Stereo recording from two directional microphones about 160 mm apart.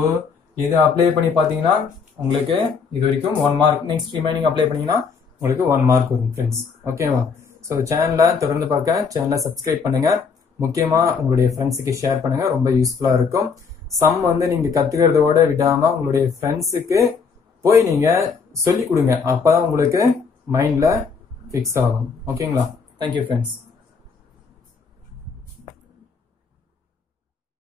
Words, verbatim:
இது அப்ளை பண்ணி பாத்தீங்கன்னா உங்களுக்கு இது வரைக்கும் one mark next remaining apply பண்ணீங்கன்னா உங்களுக்கு one mark வரும் फ्रेंड्स ஓகேவா சோ சேனலை தொடர்ந்து பார்க்க சேனலை சப்ஸ்கிரைப் பண்ணுங்க முக்கியமா உங்களுடைய ஃப்ரெண்ட்ஸ்க்கு ஷேர் பண்ணுங்க ரொம்ப யூஸ்ஃபுல்லா இருக்கும் சம் வந்து நீங்க கத்துக்கிறதோட விடாம உங்களுடைய ஃப்ரெண்ட்ஸ்க்கு போய் நீங்க சொல்லி கொடுங்க அப்பதான் உங்களுக்கு மைண்ட்ல ஃபிக்ஸ் ஆகும் ஓகேங்களா Thank you friends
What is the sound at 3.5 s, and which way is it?
Speech, 30° right (ahead or behind).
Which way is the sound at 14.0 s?
20° right (ahead or behind).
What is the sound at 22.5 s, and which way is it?
Speech, 25° right (ahead or behind).